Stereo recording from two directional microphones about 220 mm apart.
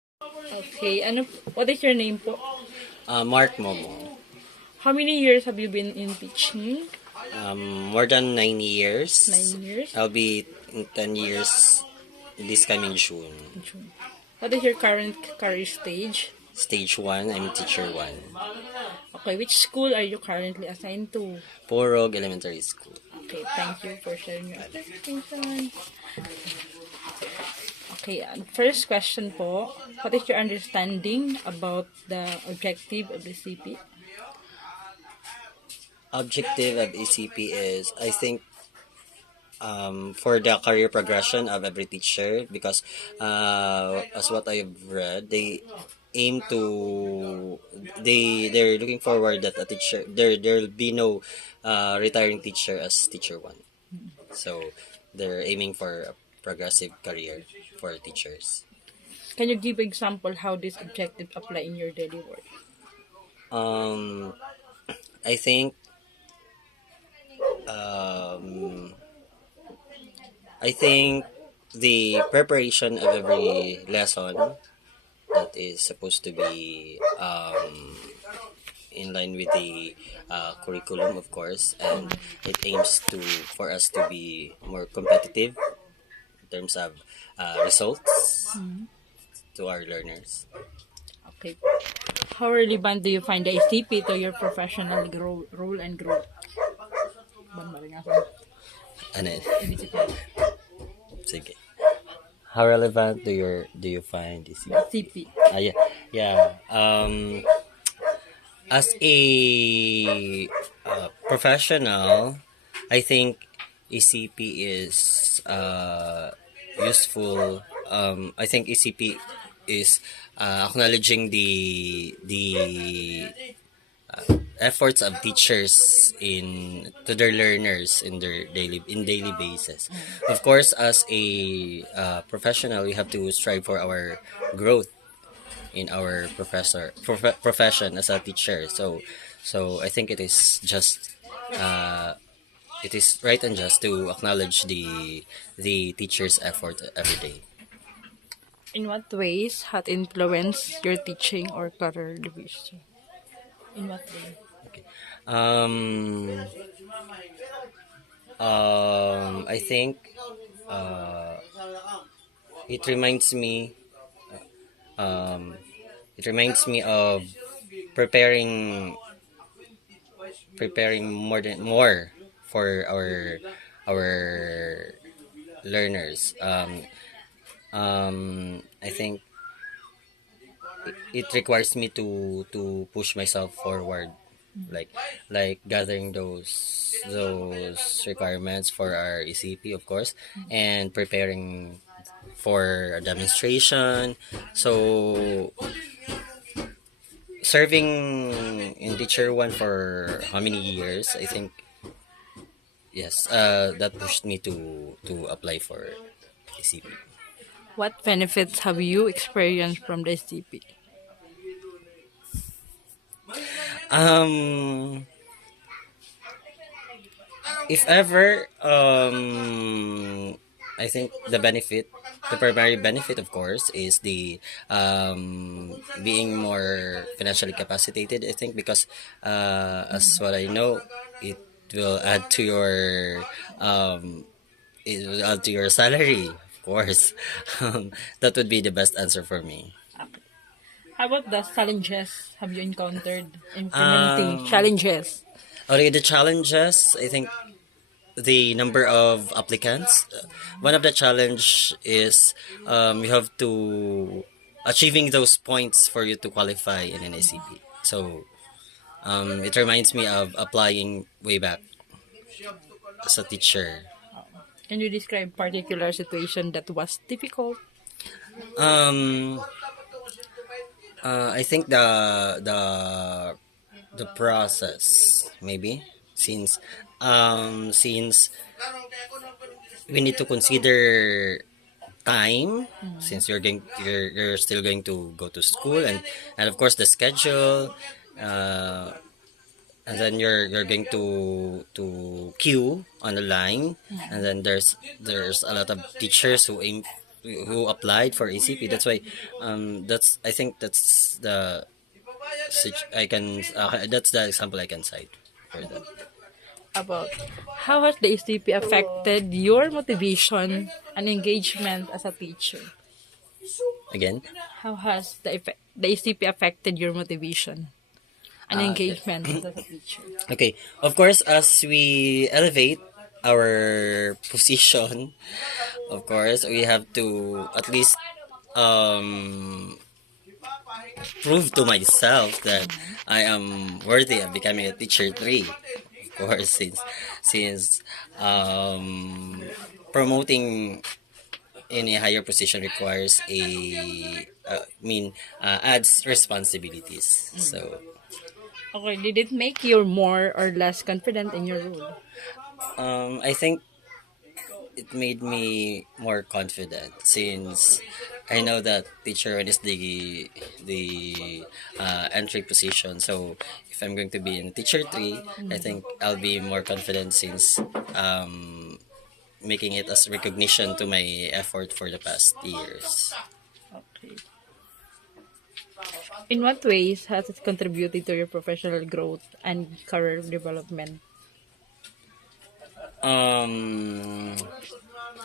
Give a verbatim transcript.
Okay. Ano, what is your name po? Uh, Mark Momo. How many years have you been in teaching? Um, more than nine years. Nine years? I'll be in ten years this coming June. June. What is your current career stage? Stage one. I'm teacher one. Okay. Which school are you currently assigned to? Porog Elementary School. Okay. Thank you for sharing your information. Okay. First question po. What is your understanding about the objective of the C P? Objective of E C P is, I think, um, for the career progression of every teacher, because uh, as what I've read, they aim to, they they're looking forward that a teacher, there there'll be no uh, retiring teacher as teacher one. So they're aiming for a progressive career for teachers. Can you give example how this objective apply in your daily work? Um, I think. Um, I think the preparation of every lesson that is supposed to be um, in line with the uh, curriculum, of course, and it aims to for us to be more competitive in terms of uh, results mm-hmm. to our learners. Okay. How relevant do you find the E C P to your professional grow, role and growth? Ano yun? Sige. How relevant do your do you find this E C P? Ah, yeah. Yeah. Um, as a uh, professional, I think E C P is uh, useful. Um, I think E C P is uh, acknowledging the the uh, efforts of teachers in to their learners in their daily in daily basis. Of course, as a uh, professional, we have to strive for our growth in our professor prof- profession as a teacher. So, so I think it is just uh, it is right and just to acknowledge the the teacher's effort every day. In what ways had influenced your teaching or career division? In what way? Okay. Um, um, I think uh, it reminds me. Um, it reminds me of preparing, preparing more than more for our our learners. Um, um, I think. It requires me to to push myself forward, like like gathering those those requirements for our E C P, of course, and preparing for a demonstration. So serving in teacher one for how many years? I think yes, uh, that pushed me to to apply for E C P. What benefits have you experienced from the E C P? Um, if ever, um, I think the benefit, the primary benefit, of course, is the um, being more financially capacitated. I think because uh, as what I know, it will add to your um, it will add to your salary. Of course, um, that would be the best answer for me. How about the challenges have you encountered implementing um, challenges? Okay, the challenges, I think the number of applicants. One of the challenge is um, you have to achieving those points for you to qualify in N A C P. So um, it reminds me of applying way back as a teacher. Can you describe particular situation that was difficult? Um, uh, I think the the the process maybe since um, since we need to consider time mm-hmm. since you're going you're, you're still going to go to school and and of course the schedule uh, and then you're you're going to to queue on the line mm-hmm. and then there's there's a lot of teachers who aim who applied for A C P. That's why um that's I think that's the I can uh, that's the example I can cite for that. About how has the A C P affected your motivation and engagement as a teacher? Again, how has the effect, the A C P affected your motivation and uh, engagement as a teacher? Okay, of course, as we elevate our position, of course, we have to at least um, prove to myself that I am worthy of becoming a teacher three. Of course, since since um, promoting in a higher position requires a uh, I mean uh, adds responsibilities. So okay, did it make you more or less confident in your role? Um, I think it made me more confident since I know that teacher one is the the uh, entry position. So if I'm going to be in teacher three, mm-hmm. I think I'll be more confident since um, making it as recognition to my effort for the past years. Okay. In what ways has it contributed to your professional growth and career development? Um.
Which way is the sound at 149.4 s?
10° left (ahead or behind).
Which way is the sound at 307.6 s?
25° left (ahead or behind).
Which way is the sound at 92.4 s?
30° right (ahead or behind).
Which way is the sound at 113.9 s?
45° left (ahead or behind).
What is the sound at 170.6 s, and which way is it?
Speech, 45° left (ahead or behind).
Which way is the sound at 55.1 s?
20° left (ahead or behind).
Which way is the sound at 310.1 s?
20° left (ahead or behind).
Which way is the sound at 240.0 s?
35° right (ahead or behind).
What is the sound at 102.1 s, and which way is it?
Speech, 15° left (ahead or behind).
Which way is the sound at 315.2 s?
20° left (ahead or behind).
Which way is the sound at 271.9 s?
50° left (ahead or behind).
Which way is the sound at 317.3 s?
30° left (ahead or behind).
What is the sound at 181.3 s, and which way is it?
Speech, 45° left (ahead or behind).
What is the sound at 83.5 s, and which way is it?
Speech, 20° left (ahead or behind).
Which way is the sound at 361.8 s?
50° left (ahead or behind).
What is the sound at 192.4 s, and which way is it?
Speech, 60° left (ahead or behind).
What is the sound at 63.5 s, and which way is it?
Speech, 25° left (ahead or behind).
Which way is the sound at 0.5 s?
35° right (ahead or behind).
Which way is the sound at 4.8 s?
30° right (ahead or behind).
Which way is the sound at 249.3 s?
55° left (ahead or behind).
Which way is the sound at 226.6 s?
55° left (ahead or behind).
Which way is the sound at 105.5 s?
30° left (ahead or behind).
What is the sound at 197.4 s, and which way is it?
Speech, 50° left (ahead or behind).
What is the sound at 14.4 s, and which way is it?
Speech, 30° right (ahead or behind).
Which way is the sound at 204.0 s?
50° left (ahead or behind).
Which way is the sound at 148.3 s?
35° right (ahead or behind).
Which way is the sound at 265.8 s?
20° left (ahead or behind).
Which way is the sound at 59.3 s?
30° right (ahead or behind).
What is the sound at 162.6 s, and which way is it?
Speech, 45° left (ahead or behind).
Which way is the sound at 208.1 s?
35° left (ahead or behind).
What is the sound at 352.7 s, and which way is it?
Speech, 45° left (ahead or behind).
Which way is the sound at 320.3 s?
40° left (ahead or behind).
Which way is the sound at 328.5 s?
50° left (ahead or behind).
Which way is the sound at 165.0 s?
45° left (ahead or behind).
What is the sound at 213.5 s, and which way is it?
Speech, 50° left (ahead or behind).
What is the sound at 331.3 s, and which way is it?
Speech, 55° left (ahead or behind).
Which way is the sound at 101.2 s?
40° left (ahead or behind).